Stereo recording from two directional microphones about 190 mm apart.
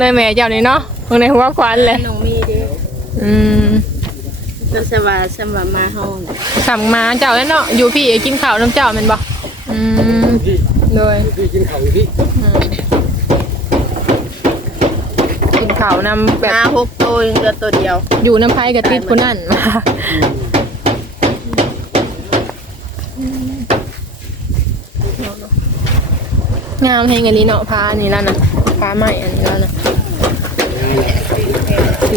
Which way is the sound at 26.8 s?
20° right (ahead or behind).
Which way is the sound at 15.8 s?
10° right (ahead or behind).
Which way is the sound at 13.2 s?
35° right (ahead or behind).